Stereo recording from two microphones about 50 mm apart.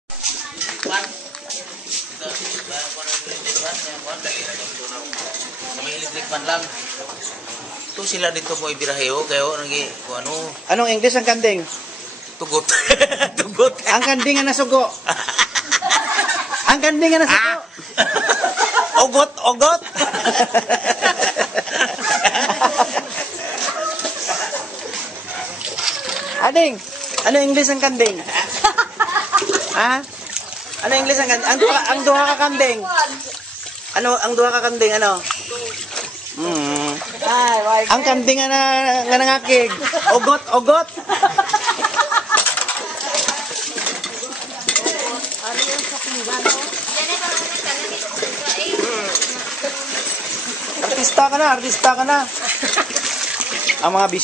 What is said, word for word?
May electric fan lang. Ito sila dito mo ibiraheyo kayo nagi kung ano. Anong English ang kanding? Tugot. Tugot. Ang kanding nga nasugo. Ang kanding nga nasugo. Ah. Ogot, ogot. Ading, ano English ang kanding? Ha? Ano English ang kanding? Ang duha, ang duha ka kanding. Ano ang duha ka kanding ano? Mm. Ay, ang kanding nga na, nga nangakig. Ogot, ogot. Ano yung sa pinggano? Artista ka na, artista ka na. Ang mga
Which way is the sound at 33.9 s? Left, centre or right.
Right.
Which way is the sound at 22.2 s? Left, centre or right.
Centre.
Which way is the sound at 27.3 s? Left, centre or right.
Right.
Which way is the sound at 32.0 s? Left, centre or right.
Right.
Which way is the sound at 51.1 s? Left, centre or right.
Centre.